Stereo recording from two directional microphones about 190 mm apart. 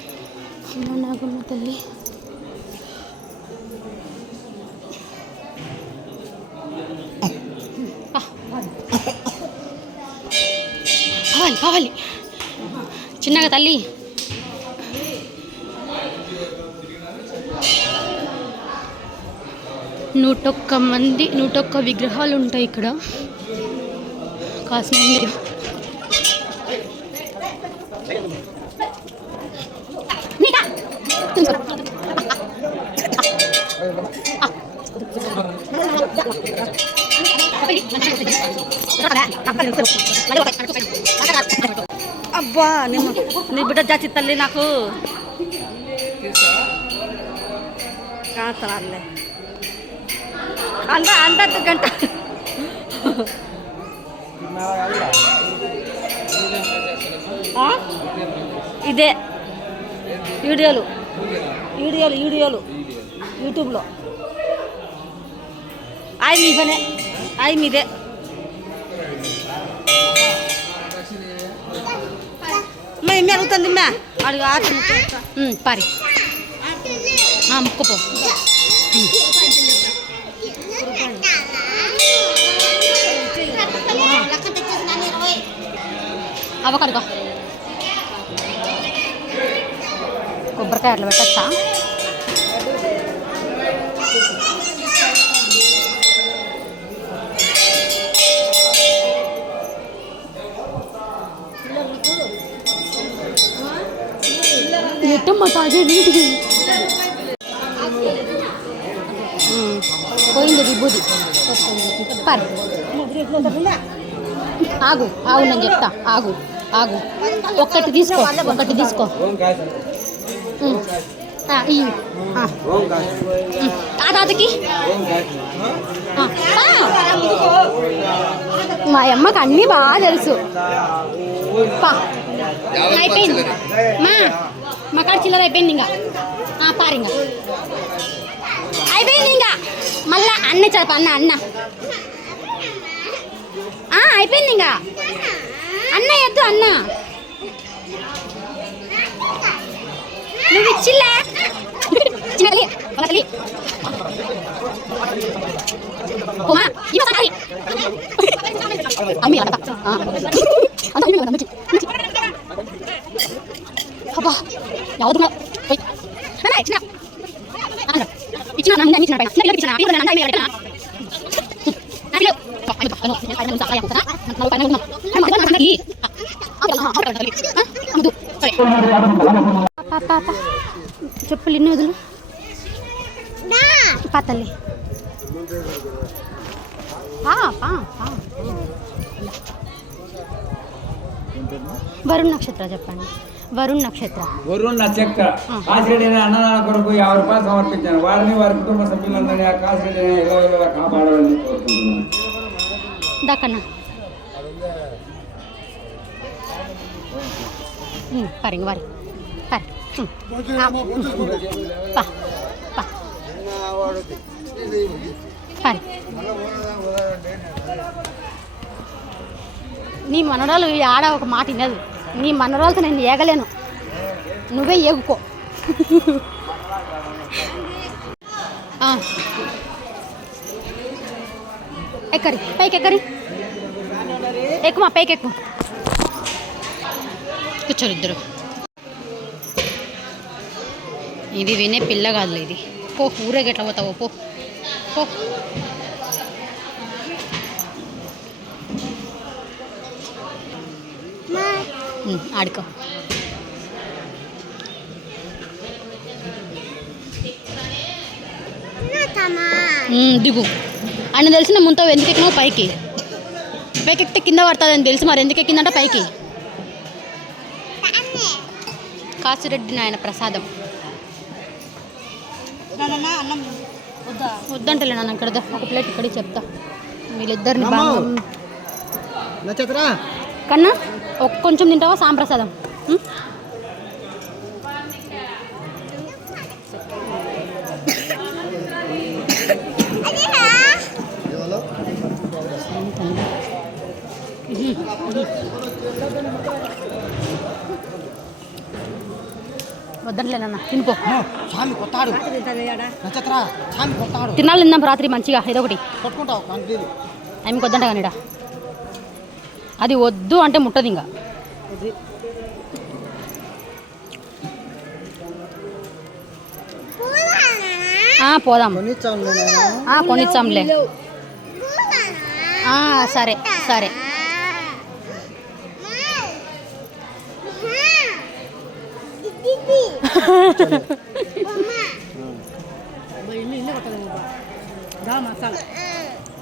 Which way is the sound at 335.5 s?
55° right (ahead or behind).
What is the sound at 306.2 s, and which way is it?
Speech, 25° left (ahead or behind).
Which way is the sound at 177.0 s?
5° left (ahead or behind).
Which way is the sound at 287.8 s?
45° right (ahead or behind).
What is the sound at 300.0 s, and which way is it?
Speech, 10° left (ahead or behind).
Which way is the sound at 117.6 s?
20° right (ahead or behind).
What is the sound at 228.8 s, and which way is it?
Speech, 20° right (ahead or behind).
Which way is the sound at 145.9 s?
5° left (ahead or behind).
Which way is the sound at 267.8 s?
30° left (ahead or behind).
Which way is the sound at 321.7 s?
40° left (ahead or behind).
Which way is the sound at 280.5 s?
10° right (ahead or behind).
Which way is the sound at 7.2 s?
20° right (ahead or behind).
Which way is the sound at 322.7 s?
10° left (ahead or behind).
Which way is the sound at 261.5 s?
45° left (ahead or behind).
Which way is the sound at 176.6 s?
20° left (ahead or behind).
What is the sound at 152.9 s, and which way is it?
Speech, 35° left (ahead or behind).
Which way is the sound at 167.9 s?
25° left (ahead or behind).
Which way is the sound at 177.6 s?
45° left (ahead or behind).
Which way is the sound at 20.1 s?
15° left (ahead or behind).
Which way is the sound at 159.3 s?
10° left (ahead or behind).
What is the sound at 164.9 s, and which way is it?
Speech, 30° left (ahead or behind).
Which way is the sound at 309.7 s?
5° right (ahead or behind).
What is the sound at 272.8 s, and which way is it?
Speech, 35° left (ahead or behind).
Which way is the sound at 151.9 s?
10° left (ahead or behind).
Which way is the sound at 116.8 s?
45° right (ahead or behind).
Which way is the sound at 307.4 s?
5° right (ahead or behind).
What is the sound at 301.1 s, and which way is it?
Speech, 25° left (ahead or behind).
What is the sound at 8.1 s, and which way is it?
Dog, 45° right (ahead or behind).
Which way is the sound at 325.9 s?
5° right (ahead or behind).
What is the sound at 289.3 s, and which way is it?
Cough, 50° right (ahead or behind).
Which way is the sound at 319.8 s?
15° left (ahead or behind).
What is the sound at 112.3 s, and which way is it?
Speech, 15° right (ahead or behind).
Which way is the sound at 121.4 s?
15° right (ahead or behind).